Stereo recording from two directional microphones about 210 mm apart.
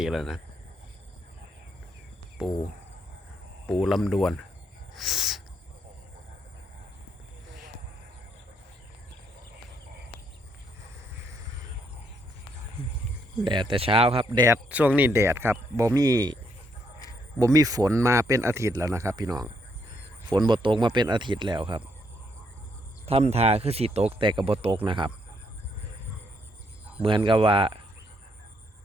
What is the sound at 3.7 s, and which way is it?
Speech, centre (ahead or behind).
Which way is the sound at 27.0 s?
25° right (ahead or behind).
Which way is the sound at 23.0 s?
30° right (ahead or behind).